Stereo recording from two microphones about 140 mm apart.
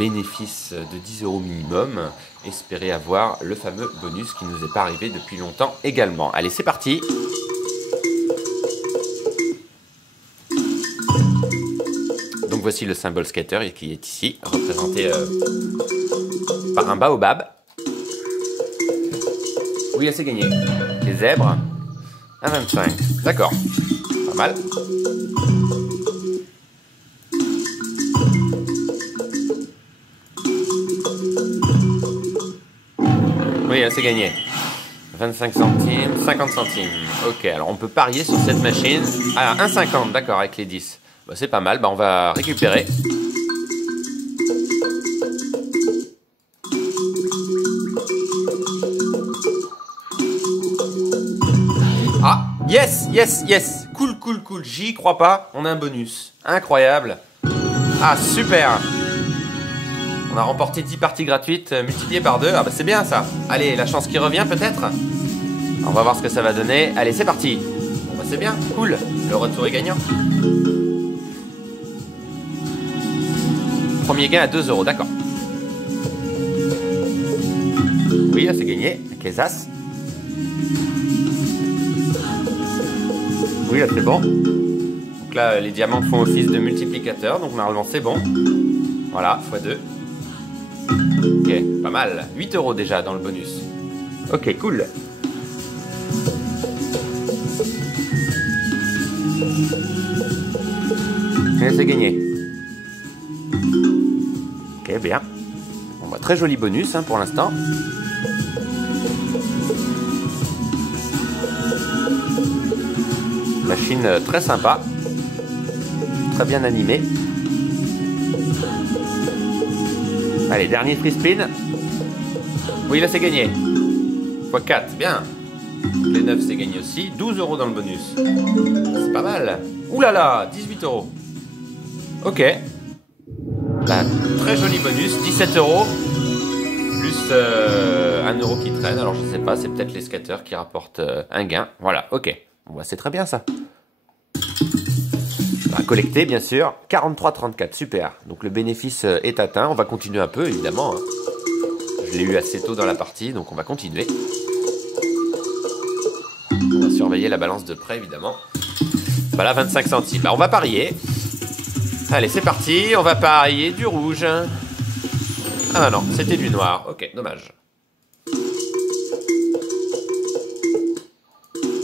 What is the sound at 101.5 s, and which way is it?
Speech, 25° right (ahead or behind).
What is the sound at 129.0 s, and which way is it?
Speech, centre (ahead or behind).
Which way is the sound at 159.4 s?
5° right (ahead or behind).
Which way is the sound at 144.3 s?
30° left (ahead or behind).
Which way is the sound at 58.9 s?
30° left (ahead or behind).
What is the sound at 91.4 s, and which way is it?
Speech, 5° right (ahead or behind).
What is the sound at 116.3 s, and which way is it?
Speech, 25° right (ahead or behind).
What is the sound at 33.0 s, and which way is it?
Roar, 30° left (ahead or behind).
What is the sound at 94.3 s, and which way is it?
Speech, 10° right (ahead or behind).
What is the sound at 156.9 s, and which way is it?
Speech, 10° right (ahead or behind).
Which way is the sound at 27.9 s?
30° left (ahead or behind).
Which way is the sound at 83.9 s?
25° right (ahead or behind).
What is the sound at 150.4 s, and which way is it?
Speech, centre (ahead or behind).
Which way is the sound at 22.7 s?
10° right (ahead or behind).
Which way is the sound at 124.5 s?
5° right (ahead or behind).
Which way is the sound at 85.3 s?
Centre (ahead or behind).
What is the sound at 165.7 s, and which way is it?
Speech, 5° right (ahead or behind).